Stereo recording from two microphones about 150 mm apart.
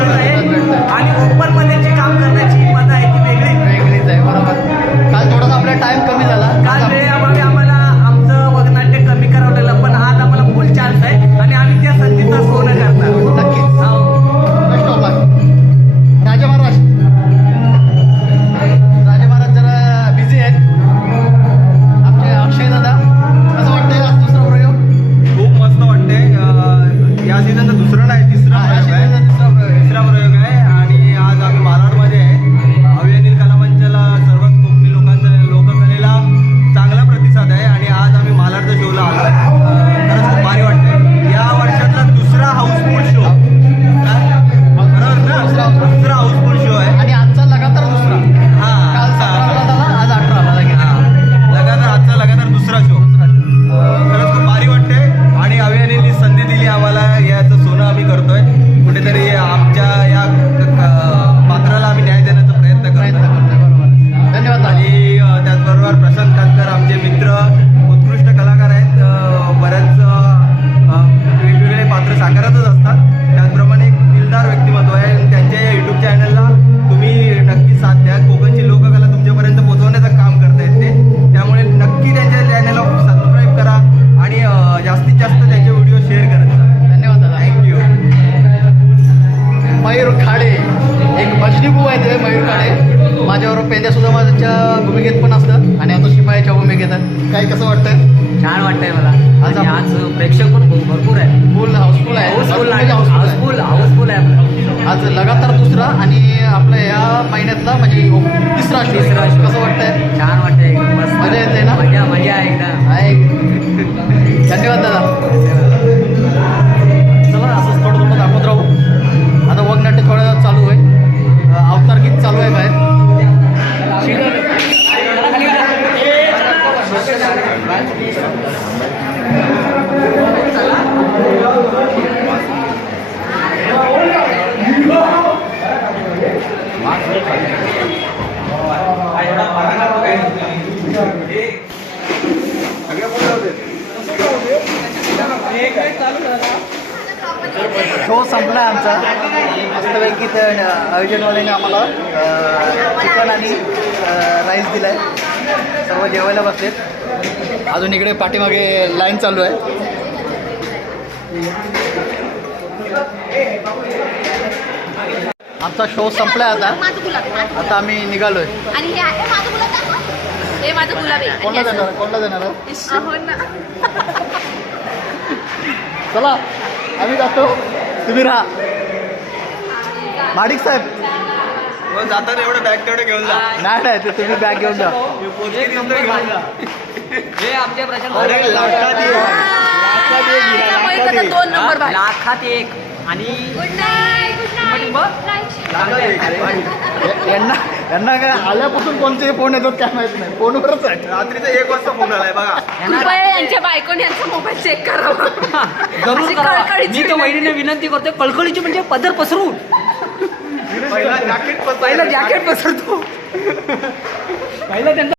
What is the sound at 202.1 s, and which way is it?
A woman's voice, 15° right (ahead or behind).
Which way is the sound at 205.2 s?
10° left (ahead or behind).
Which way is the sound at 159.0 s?
45° right (ahead or behind).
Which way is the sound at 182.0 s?
30° right (ahead or behind).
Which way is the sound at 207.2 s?
Centre (ahead or behind).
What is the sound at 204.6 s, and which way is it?
A woman's voice, 20° right (ahead or behind).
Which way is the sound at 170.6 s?
Centre (ahead or behind).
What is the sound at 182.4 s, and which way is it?
Speech, 50° right (ahead or behind).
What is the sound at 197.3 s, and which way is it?
Speech, 10° left (ahead or behind).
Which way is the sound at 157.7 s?
40° right (ahead or behind).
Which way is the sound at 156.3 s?
15° left (ahead or behind).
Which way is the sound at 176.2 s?
Centre (ahead or behind).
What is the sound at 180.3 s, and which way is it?
Speech, 15° left (ahead or behind).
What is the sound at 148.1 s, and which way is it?
Speech, 15° left (ahead or behind).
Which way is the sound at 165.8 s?
5° left (ahead or behind).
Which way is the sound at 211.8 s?
15° right (ahead or behind).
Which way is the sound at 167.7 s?
5° left (ahead or behind).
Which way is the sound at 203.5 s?
40° right (ahead or behind).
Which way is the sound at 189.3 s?
25° right (ahead or behind).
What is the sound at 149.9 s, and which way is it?
Speech, 15° left (ahead or behind).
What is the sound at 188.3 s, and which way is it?
A man's voice, 55° right (ahead or behind).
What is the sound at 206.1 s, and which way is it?
A woman's voice, 10° right (ahead or behind).